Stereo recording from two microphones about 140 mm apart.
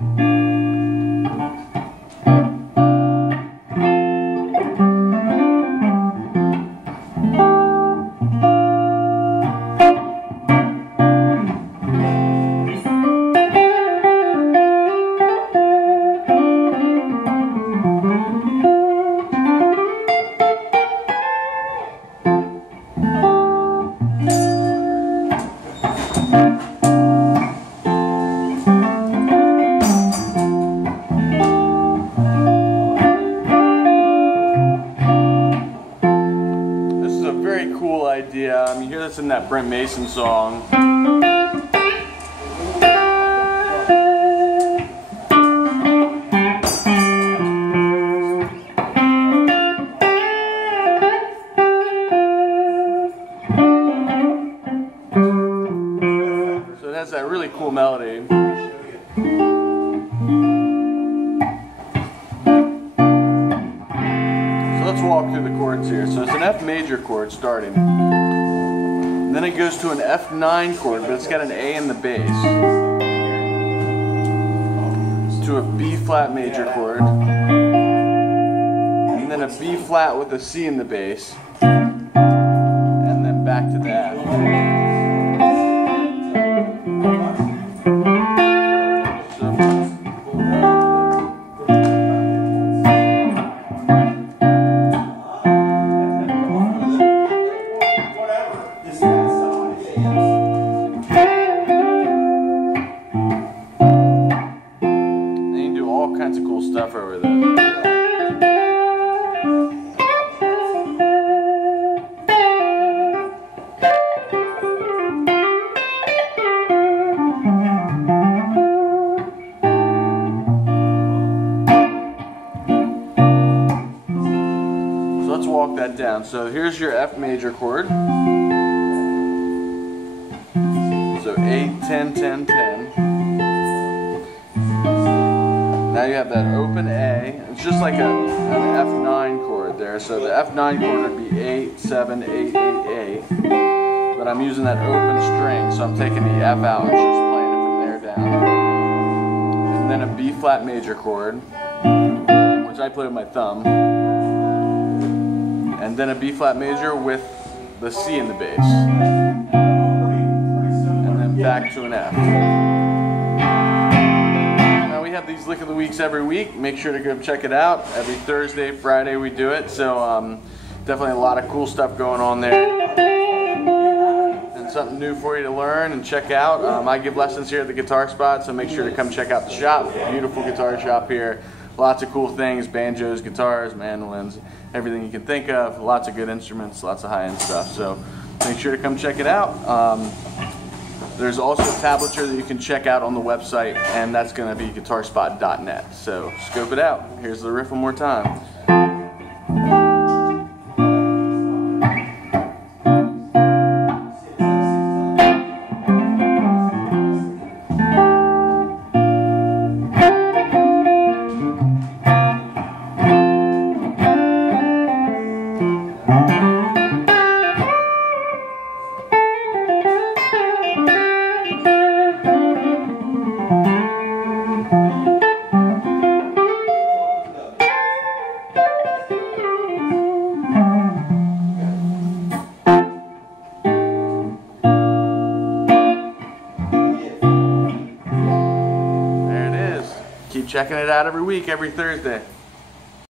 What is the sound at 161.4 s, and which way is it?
Speech, centre (ahead or behind).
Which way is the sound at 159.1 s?
50° right (ahead or behind).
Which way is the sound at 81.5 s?
50° right (ahead or behind).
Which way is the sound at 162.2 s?
55° right (ahead or behind).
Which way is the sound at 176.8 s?
Centre (ahead or behind).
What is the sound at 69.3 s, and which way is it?
Speech, centre (ahead or behind).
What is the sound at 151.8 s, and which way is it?
Music, 45° right (ahead or behind).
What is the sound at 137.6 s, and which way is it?
Music, centre (ahead or behind).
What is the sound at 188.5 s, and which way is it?
Speech, centre (ahead or behind).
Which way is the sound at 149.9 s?
Centre (ahead or behind).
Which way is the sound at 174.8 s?
Centre (ahead or behind).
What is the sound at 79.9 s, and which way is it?
Speech, centre (ahead or behind).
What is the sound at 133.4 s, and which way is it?
Music, 55° right (ahead or behind).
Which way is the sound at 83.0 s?
Centre (ahead or behind).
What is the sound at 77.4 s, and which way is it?
Music, 45° right (ahead or behind).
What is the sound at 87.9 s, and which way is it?
Music, 55° right (ahead or behind).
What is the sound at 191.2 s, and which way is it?
Speech, centre (ahead or behind).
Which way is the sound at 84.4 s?
75° right (ahead or behind).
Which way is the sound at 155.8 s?
Centre (ahead or behind).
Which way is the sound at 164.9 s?
Centre (ahead or behind).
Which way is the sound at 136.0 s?
5° right (ahead or behind).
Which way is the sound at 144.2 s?
Centre (ahead or behind).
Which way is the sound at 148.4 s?
55° right (ahead or behind).